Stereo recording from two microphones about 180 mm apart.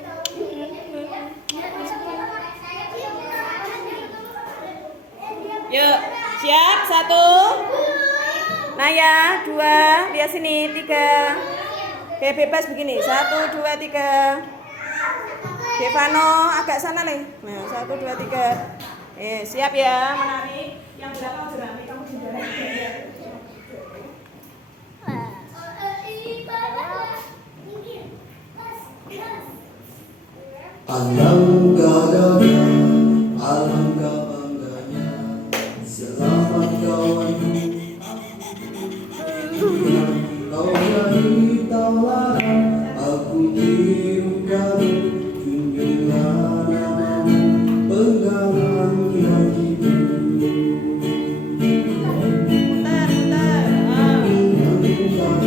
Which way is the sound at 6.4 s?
35° right (ahead or behind).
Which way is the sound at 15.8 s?
15° right (ahead or behind).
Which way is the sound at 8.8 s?
10° right (ahead or behind).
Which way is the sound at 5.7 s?
55° right (ahead or behind).